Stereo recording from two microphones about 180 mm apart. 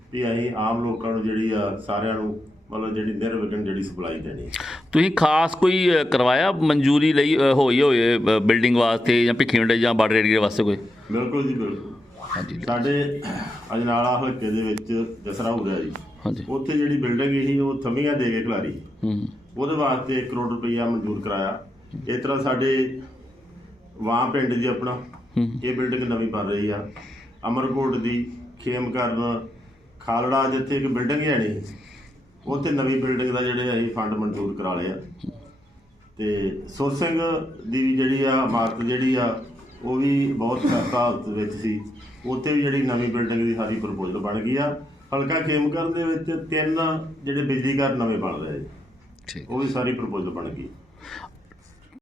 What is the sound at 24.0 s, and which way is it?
A man's voice, 30° right (ahead or behind).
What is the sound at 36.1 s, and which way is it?
A man's voice, 25° right (ahead or behind).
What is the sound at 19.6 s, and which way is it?
A man's voice, 25° right (ahead or behind).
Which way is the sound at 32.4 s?
20° right (ahead or behind).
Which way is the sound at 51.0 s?
Centre (ahead or behind).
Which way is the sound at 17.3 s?
20° right (ahead or behind).